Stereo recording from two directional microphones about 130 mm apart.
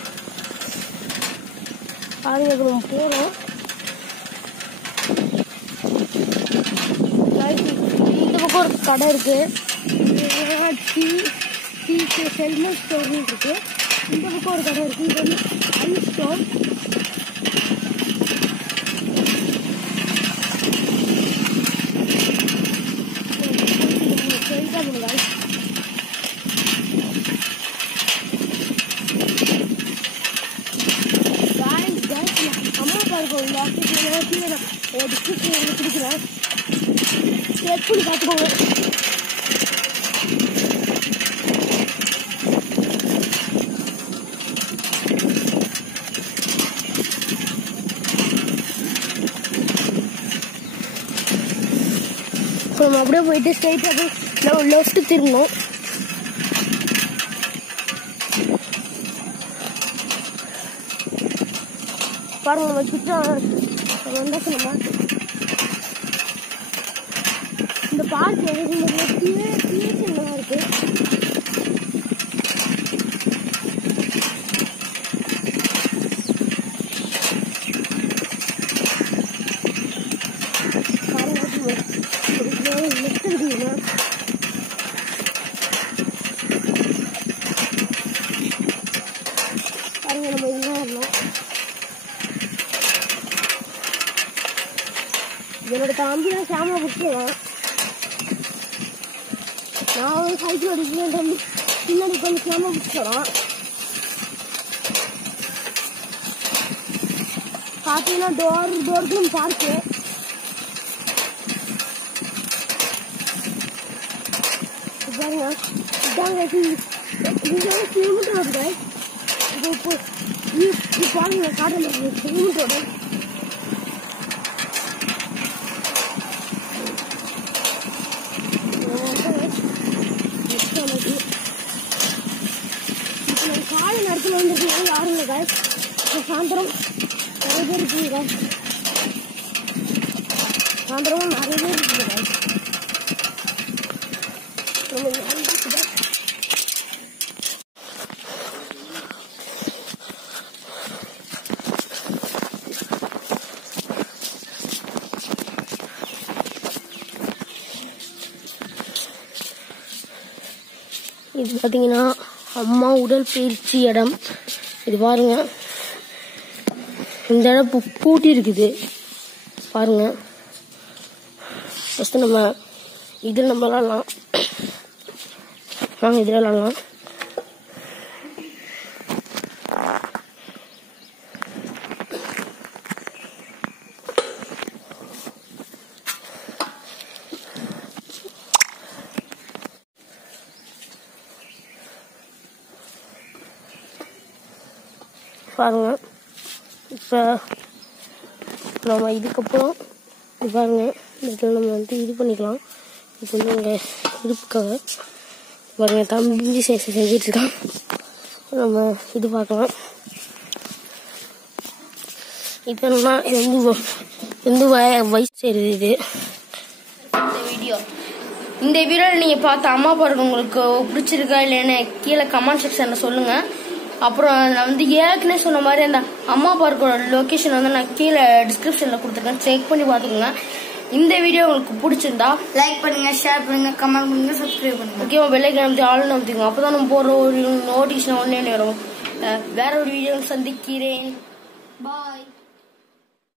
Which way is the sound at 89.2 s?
25° right (ahead or behind).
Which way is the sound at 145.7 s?
20° right (ahead or behind).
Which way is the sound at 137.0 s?
40° right (ahead or behind).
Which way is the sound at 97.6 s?
30° right (ahead or behind).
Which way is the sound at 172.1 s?
30° left (ahead or behind).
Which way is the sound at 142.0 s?
20° right (ahead or behind).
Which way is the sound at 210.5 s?
15° left (ahead or behind).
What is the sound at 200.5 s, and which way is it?
A woman's voice, 5° right (ahead or behind).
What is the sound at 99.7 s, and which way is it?
Speech, 40° right (ahead or behind).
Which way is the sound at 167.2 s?
25° left (ahead or behind).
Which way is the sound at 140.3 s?
25° right (ahead or behind).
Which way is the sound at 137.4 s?
20° right (ahead or behind).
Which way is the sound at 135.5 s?
30° right (ahead or behind).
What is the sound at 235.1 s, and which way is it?
Speech, 5° right (ahead or behind).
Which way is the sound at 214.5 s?
Centre (ahead or behind).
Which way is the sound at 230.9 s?
5° right (ahead or behind).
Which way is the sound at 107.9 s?
40° right (ahead or behind).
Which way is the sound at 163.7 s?
10° left (ahead or behind).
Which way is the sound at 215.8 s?
Centre (ahead or behind).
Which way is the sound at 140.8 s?
30° right (ahead or behind).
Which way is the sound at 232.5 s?
25° left (ahead or behind).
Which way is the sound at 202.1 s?
10° left (ahead or behind).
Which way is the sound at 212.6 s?
5° right (ahead or behind).